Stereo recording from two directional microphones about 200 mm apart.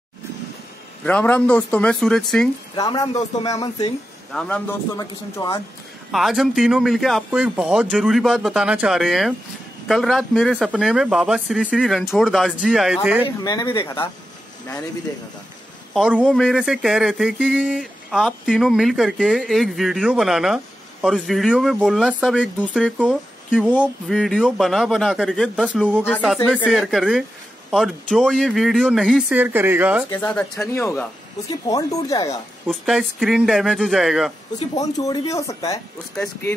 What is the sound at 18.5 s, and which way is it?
Speech, centre (ahead or behind).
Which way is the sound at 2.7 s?
20° left (ahead or behind).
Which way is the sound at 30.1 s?
10° left (ahead or behind).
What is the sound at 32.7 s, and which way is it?
Speech, centre (ahead or behind).